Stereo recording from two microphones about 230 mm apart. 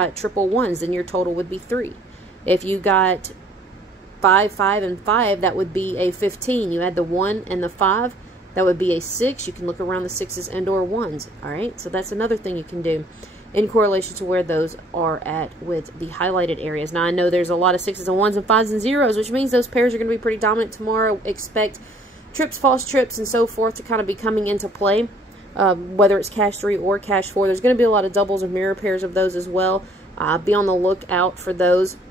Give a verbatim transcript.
triple ones, then your total would be three. If you got five, five, and five, that would be a fifteen. You add the one and the five, that would be a six. You can look around the sixes and or ones. All right, so that's another thing you can do in correlation to where those are at with the highlighted areas. Now, I know there's a lot of sixes and ones and fives and zeros, which means those pairs are going to be pretty dominant tomorrow. Expect trips, false trips, and so forth to kind of be coming into play, um, whether it's cash three or cash four. There's going to be a lot of doubles and mirror pairs of those as well. Uh, be on the lookout for those.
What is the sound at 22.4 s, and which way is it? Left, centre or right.
A woman's voice, right.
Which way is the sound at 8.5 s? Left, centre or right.
Centre.